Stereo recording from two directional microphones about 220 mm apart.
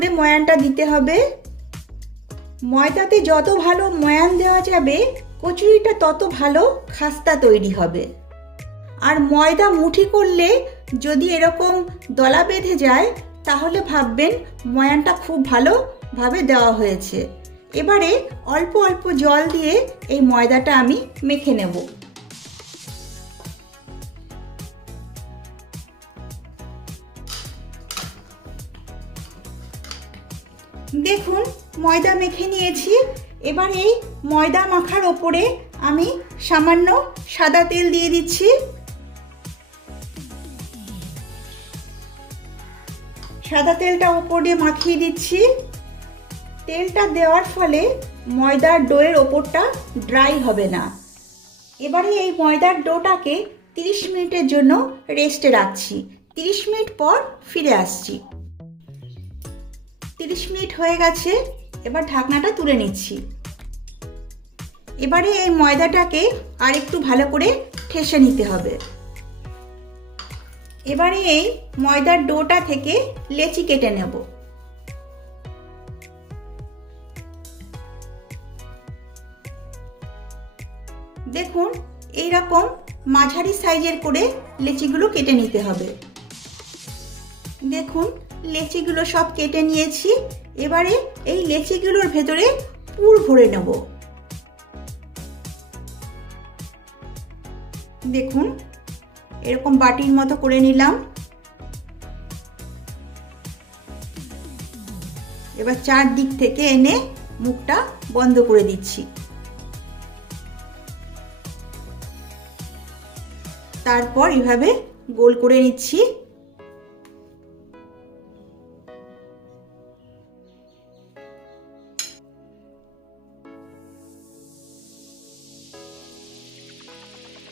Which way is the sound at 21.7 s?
Centre (ahead or behind).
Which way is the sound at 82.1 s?
45° right (ahead or behind).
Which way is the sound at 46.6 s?
35° right (ahead or behind).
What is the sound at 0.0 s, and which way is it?
Speech, 40° right (ahead or behind).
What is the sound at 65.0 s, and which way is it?
A woman's voice, 45° right (ahead or behind).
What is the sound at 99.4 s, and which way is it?
A woman's voice, 45° right (ahead or behind).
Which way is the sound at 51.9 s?
30° right (ahead or behind).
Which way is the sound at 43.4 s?
35° right (ahead or behind).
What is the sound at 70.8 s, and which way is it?
Speech, 40° right (ahead or behind).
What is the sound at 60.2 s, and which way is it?
A woman's voice, 40° right (ahead or behind).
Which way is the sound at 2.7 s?
40° right (ahead or behind).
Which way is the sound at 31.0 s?
35° right (ahead or behind).